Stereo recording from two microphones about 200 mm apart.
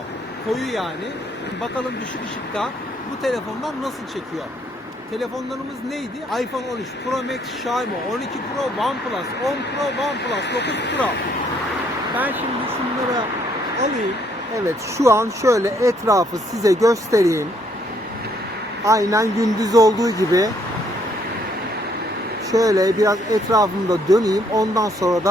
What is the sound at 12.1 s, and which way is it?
Speech, 10° right (ahead or behind).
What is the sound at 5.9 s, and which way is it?
Speech, centre (ahead or behind).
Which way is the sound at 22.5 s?
15° right (ahead or behind).